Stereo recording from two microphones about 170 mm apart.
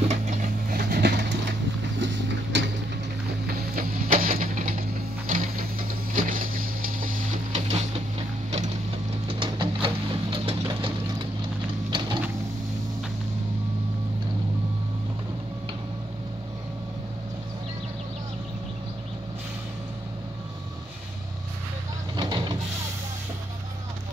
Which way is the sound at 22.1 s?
25° right (ahead or behind).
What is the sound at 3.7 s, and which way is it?
Printer, 55° right (ahead or behind).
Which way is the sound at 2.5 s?
90° right.